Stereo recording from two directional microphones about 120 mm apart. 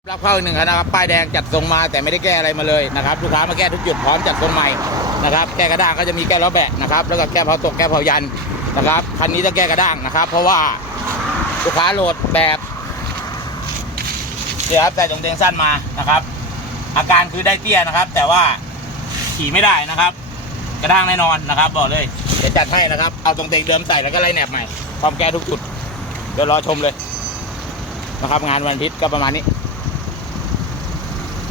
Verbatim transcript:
รับเข้าอีกหนึ่งคันนะครับป้ายแดงจัดทรงมาแต่ไม่ได้แก้อะไรมาเลยนะครับลูกค้ามาแก้ทุกจุดพร้อมจัดทรงใหม่นะครับแก้กระด้างก็จะมีแก้ล้อแบะนะครับแล้วก็แก้เผาตกแก้เผายันนะครับคันนี้จะแก้กระด้างนะครับเพราะว่าลูกค้าโหลดแบบเดี๋ยวครับใส่ตรงเด้งสั้นมานะครับอาการคือได้เตี้ยนะครับแต่ว่าขี่ไม่ได้นะครับกระด้างแน่นอนนะครับบอกเลยเดี๋ยวจัดให้นะครับเอาตรงเด้งเดิมใส่แล้วก็ไล่แหนบใหม่พร้อมแก้ทุกจุดเดี๋ยวรอชมเลยนะครับงานวันอาทิตย์ก็ประมาณนี้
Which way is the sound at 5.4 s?
90° left.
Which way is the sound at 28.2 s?
55° left (ahead or behind).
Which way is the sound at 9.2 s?
90° left.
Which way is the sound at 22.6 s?
40° left (ahead or behind).